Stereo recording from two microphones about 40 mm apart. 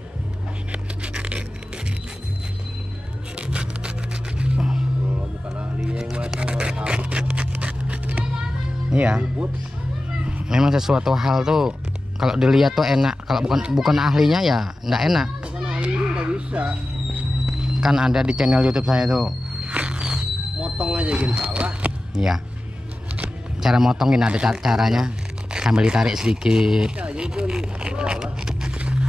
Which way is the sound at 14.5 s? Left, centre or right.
Centre.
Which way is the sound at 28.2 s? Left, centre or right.
Centre.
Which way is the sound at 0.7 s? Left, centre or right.
Right.